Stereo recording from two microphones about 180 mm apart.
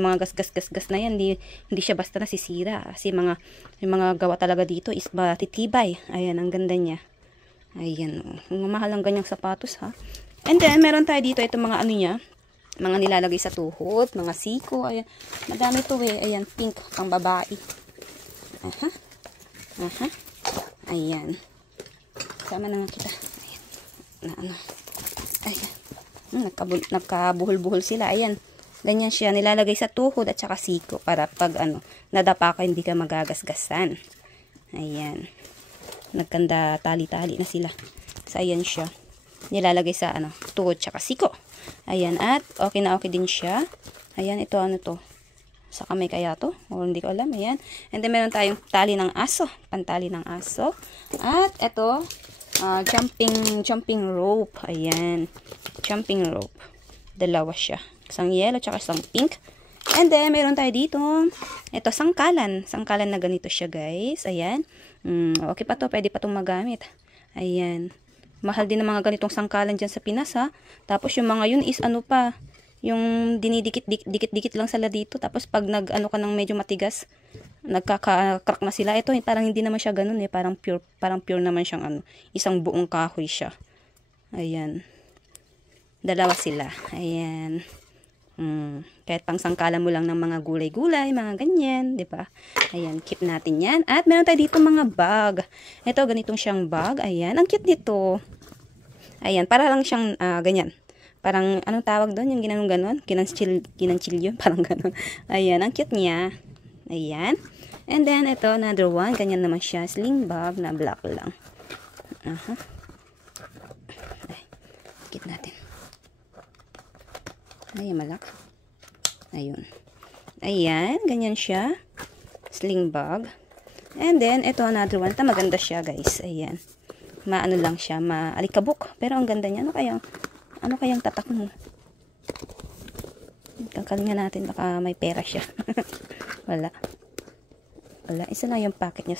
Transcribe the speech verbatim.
mga gas-gas-gas-gas na yan, hindi, hindi siya basta nasisira. Kasi mga, yung mga gawa talaga dito is matitibay. Ayan, ang ganda niya. Ayan, oh. Mahal ang ganyang sapatos, ha. And then, meron tayo dito itong mga ano niya, mga nilalagay sa tuhod, mga siko. Ayan, madami to eh. Ayan, pink, pang babae. Aha. Aha. Ayan. Sama na nga kita. Ayan. Na ano. Ayan. Hmm, nagkabuhol-buhol sila. Ayan. Ganyan siya, nilalagay sa tuhod at saka siko para pag ano, nadapa ka hindi ka magagasgasan. Ayan. Nagkanda tali-tali na sila. So, ayan siya. Nilalagay sa ano, tuhod tsaka siko. Ayan, at okay na okay din siya. Ayan, ito ano to. Sa kamay kaya to? O hindi ko alam. Ayan. And then, meron tayong tali ng aso. Pantali ng aso. At ito, uh, jumping, jumping rope. Ayan. Jumping rope. Dalawa siya. Isang yellow, tsaka isang pink. And then, meron tayo dito. Ito, sangkalan. Sangkalan na ganito siya, guys. Ayan. Mm, okay pa to. Pwede pa itong magamit. Ayan. Mahal din ng mga ganitong sangkalan dyan sa Pinas, ha. Tapos, yung mga yun is ano pa. Yung dinidikit-dikit lang sila dito. Tapos, pag nag-ano ka ng medyo matigas, nagkaka-crack na sila. Ito, parang hindi naman siya ganun, eh. Parang pure, parang pure naman siyang ano. Isang buong kahoy siya. Ayan. Dalawa sila. Ayan. Hmm. Kahit pang sangkalan mo lang ng mga gulay-gulay, mga ganyan, di ba? Ayan, keep natin yan. At meron tayo dito mga bag. Ito, ganitong siyang bag. Ayan, ang cute nito. Ayan, para lang siyang uh, ganyan. Parang, anong tawag doon? Yung ginanong ganon? Ginanchil, ginanchilyo? Parang ganon. Ayan, ang cute niya. Ayan. And then, ito, another one. Ganyan naman siya. Sling bag na black lang. Aha. Ay, keep natin. Ay, malak. Ayun. Ayan, ganyan siya. Sling bag. And then, ito another one. Ito, maganda siya, guys. Ayan. Maano lang siya, maalikabok. Pero ang ganda niya. Ano kayang, ano kayang tatak mo? Tangkalin nga natin. Baka may pera siya. Wala. Wala. Isa na yung packet niya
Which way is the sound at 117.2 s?
5° left (ahead or behind).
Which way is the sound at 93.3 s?
15° left (ahead or behind).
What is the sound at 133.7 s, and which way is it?
Speech, 5° left (ahead or behind).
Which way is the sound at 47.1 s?
20° left (ahead or behind).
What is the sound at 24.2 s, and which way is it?
Speech, 20° left (ahead or behind).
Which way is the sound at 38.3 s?
5° left (ahead or behind).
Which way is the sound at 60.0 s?
15° left (ahead or behind).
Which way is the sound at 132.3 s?
25° left (ahead or behind).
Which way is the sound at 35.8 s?
35° left (ahead or behind).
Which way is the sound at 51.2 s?
15° left (ahead or behind).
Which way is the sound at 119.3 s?
20° left (ahead or behind).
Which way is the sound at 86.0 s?
Centre (ahead or behind).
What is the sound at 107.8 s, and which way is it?
Speech, 25° left (ahead or behind).